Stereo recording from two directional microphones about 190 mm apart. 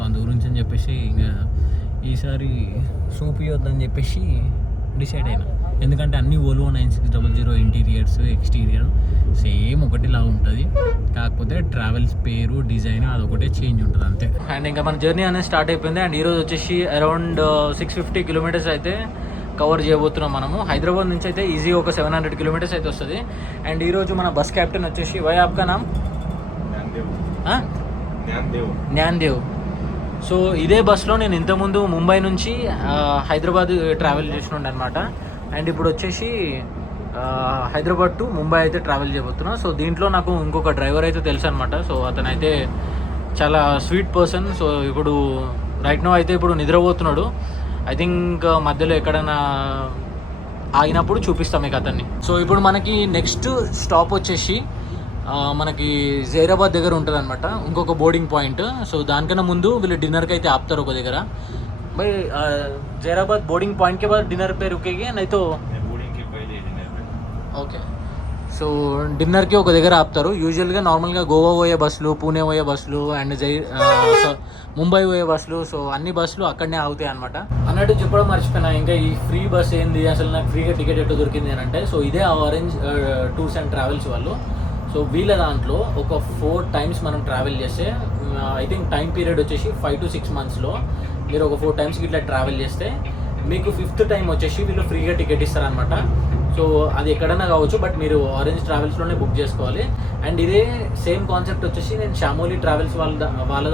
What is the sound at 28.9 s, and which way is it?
A man's voice, 10° right (ahead or behind).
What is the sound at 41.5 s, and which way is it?
Speech, 5° right (ahead or behind).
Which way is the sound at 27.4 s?
10° right (ahead or behind).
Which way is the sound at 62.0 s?
10° left (ahead or behind).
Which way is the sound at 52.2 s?
30° left (ahead or behind).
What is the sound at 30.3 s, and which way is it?
A man's voice, centre (ahead or behind).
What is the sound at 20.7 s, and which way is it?
A man's voice, 10° right (ahead or behind).